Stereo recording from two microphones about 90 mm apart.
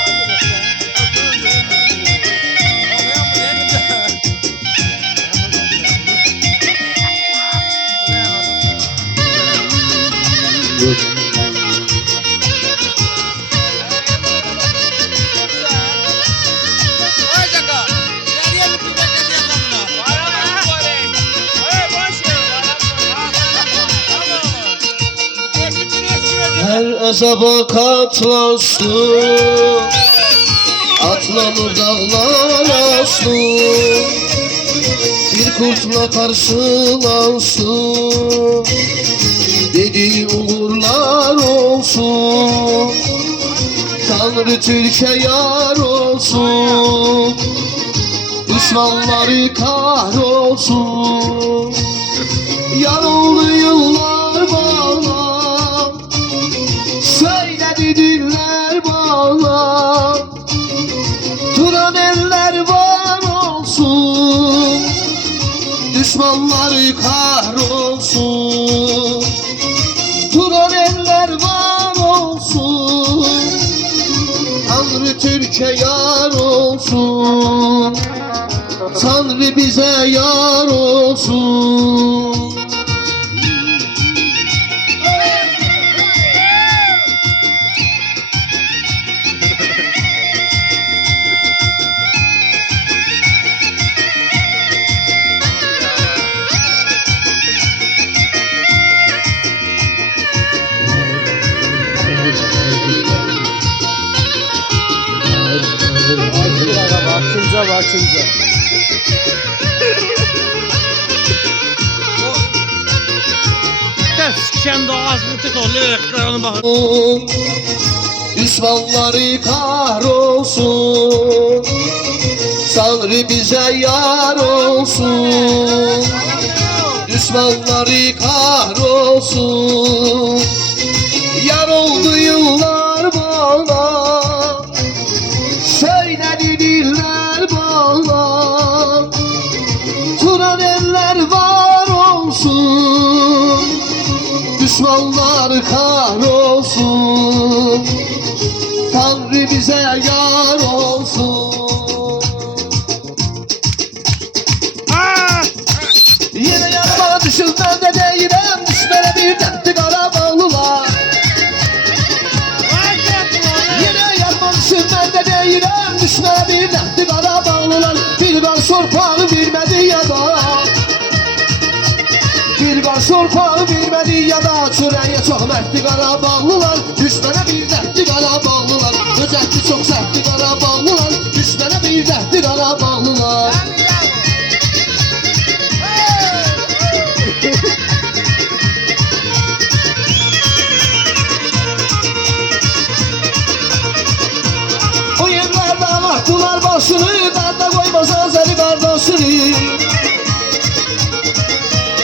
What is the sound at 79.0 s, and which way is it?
Music, 45° right (ahead or behind).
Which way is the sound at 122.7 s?
10° right (ahead or behind).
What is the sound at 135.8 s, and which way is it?
Music, 45° right (ahead or behind).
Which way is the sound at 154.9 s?
5° left (ahead or behind).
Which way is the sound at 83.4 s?
50° right (ahead or behind).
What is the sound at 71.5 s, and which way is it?
Music, 30° right (ahead or behind).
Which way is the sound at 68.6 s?
Centre (ahead or behind).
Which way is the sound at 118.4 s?
15° right (ahead or behind).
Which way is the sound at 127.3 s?
5° right (ahead or behind).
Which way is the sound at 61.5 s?
45° right (ahead or behind).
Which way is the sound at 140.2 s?
50° right (ahead or behind).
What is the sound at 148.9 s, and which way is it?
Music, 45° right (ahead or behind).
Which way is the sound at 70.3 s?
5° right (ahead or behind).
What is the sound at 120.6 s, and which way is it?
Music, 15° right (ahead or behind).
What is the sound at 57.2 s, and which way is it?
Music, 45° right (ahead or behind).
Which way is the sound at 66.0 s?
35° right (ahead or behind).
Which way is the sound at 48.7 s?
45° right (ahead or behind).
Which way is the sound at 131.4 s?
10° right (ahead or behind).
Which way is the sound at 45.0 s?
35° right (ahead or behind).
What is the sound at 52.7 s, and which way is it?
Music, 35° right (ahead or behind).